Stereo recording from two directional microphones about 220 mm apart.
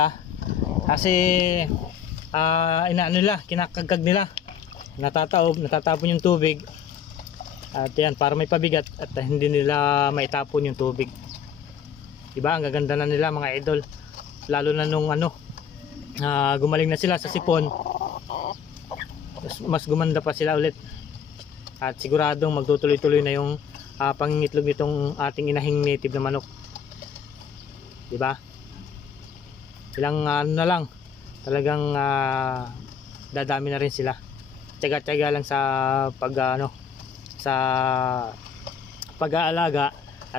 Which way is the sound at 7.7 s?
25° left (ahead or behind).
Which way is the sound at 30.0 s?
5° left (ahead or behind).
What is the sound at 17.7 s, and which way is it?
Chicken, 40° left (ahead or behind).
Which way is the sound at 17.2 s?
25° left (ahead or behind).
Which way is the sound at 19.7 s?
5° left (ahead or behind).